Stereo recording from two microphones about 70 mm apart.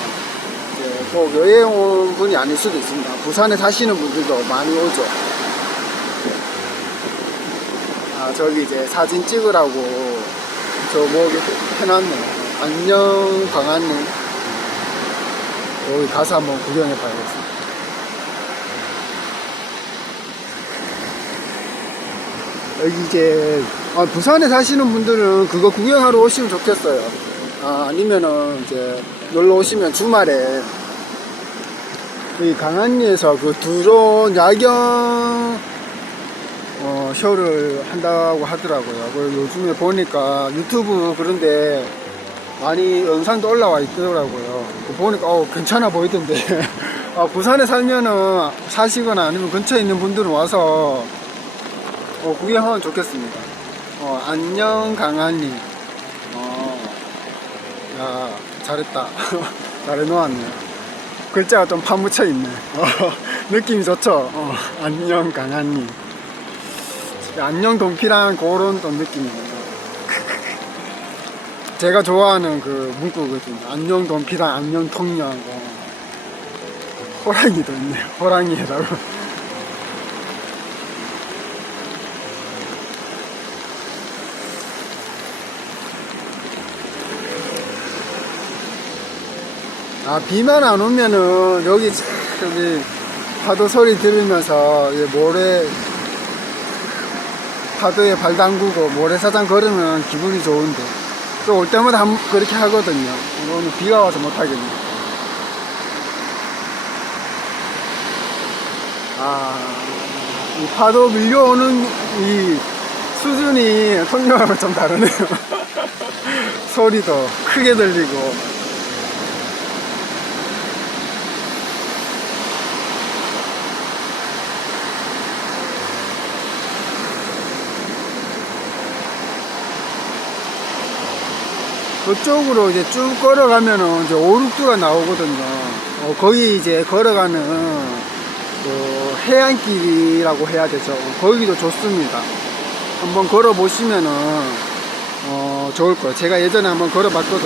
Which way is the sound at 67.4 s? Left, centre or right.
Left.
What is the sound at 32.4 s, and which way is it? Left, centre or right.
Speech, left.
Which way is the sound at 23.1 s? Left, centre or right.
Left.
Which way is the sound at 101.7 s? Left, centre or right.
Left.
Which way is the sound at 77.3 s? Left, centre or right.
Left.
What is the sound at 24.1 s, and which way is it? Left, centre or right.
Speech, left.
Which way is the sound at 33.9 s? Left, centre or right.
Left.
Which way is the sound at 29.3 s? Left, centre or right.
Left.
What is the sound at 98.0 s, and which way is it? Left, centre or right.
Speech, left.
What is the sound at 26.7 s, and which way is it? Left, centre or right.
Speech, left.